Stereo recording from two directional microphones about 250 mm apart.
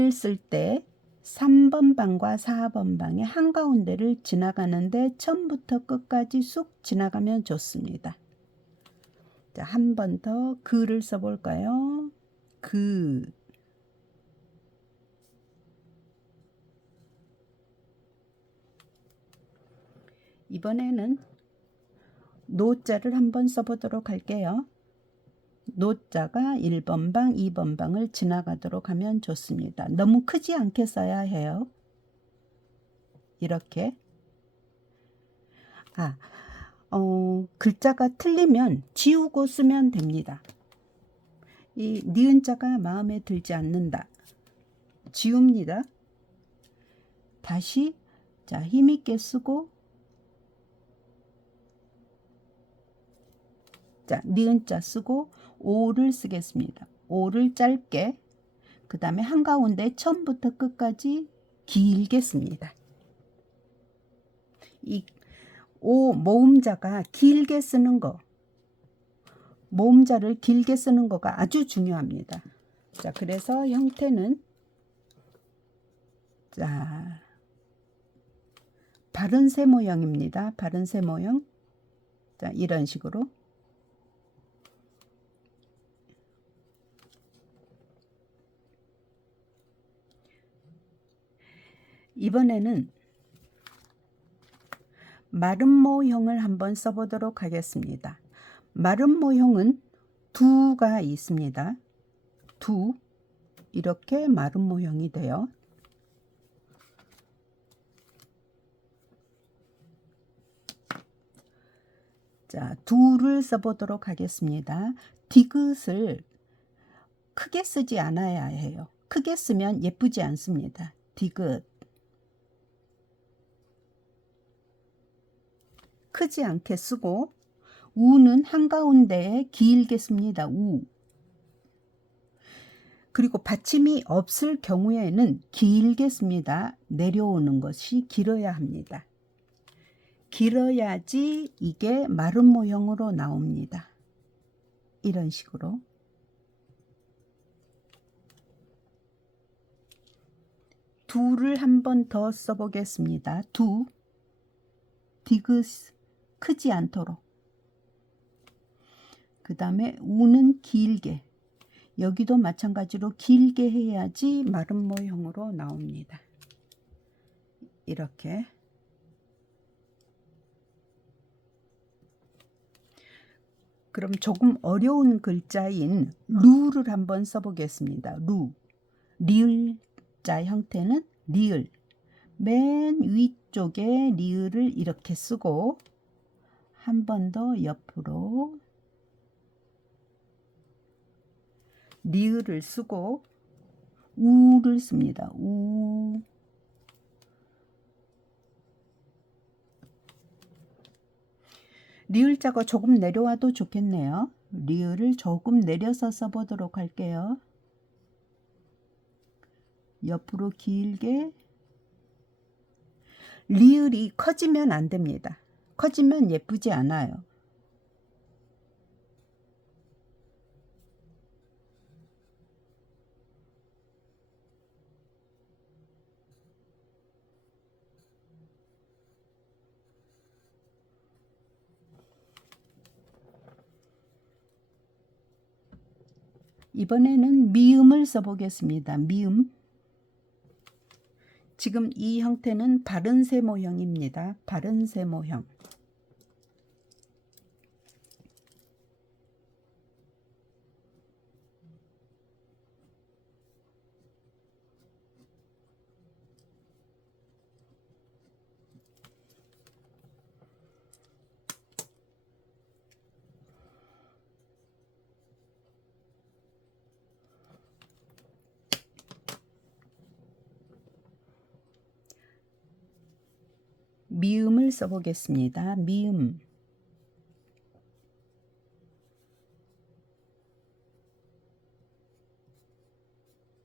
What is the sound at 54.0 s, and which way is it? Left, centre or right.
Speech, centre.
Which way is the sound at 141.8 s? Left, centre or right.
Centre.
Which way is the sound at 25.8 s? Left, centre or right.
Centre.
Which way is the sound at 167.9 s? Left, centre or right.
Centre.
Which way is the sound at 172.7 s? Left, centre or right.
Centre.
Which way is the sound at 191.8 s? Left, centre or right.
Centre.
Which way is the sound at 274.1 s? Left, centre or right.
Centre.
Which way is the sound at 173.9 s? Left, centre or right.
Centre.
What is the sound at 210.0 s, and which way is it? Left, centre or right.
Speech, centre.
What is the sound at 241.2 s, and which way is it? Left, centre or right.
Speech, centre.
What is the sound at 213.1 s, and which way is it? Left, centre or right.
Speech, centre.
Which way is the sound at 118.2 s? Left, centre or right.
Centre.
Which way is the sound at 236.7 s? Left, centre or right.
Centre.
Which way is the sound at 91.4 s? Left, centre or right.
Centre.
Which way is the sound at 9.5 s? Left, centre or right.
Centre.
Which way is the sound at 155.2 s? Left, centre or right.
Centre.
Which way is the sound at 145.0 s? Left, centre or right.
Centre.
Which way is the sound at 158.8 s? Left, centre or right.
Right.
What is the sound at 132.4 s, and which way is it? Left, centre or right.
Speech, centre.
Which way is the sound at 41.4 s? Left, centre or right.
Centre.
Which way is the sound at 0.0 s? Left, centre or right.
Centre.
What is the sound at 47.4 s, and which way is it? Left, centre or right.
A woman's voice, centre.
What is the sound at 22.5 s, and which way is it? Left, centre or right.
Speech, centre.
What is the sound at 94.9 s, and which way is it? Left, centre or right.
Speech, centre.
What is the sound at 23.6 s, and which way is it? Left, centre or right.
Speech, centre.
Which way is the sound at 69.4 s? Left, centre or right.
Centre.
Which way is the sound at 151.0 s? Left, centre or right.
Centre.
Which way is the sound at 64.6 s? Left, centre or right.
Centre.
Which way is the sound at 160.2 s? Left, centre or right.
Centre.